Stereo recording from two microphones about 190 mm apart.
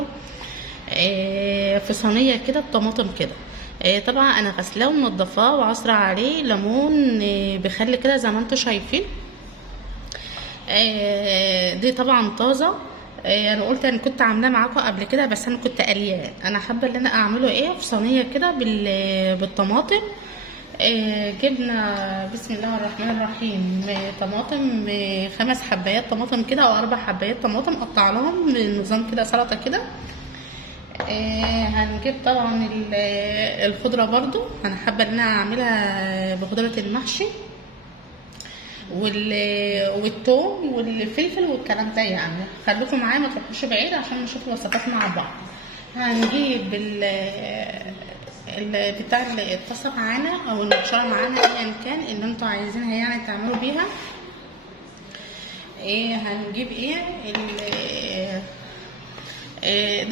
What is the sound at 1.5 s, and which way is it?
A woman's voice, 50° right (ahead or behind).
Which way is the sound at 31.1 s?
50° right (ahead or behind).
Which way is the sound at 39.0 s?
45° right (ahead or behind).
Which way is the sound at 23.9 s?
45° right (ahead or behind).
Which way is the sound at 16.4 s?
50° right (ahead or behind).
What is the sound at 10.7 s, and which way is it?
A woman's voice, 50° right (ahead or behind).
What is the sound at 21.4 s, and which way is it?
A woman's voice, 45° right (ahead or behind).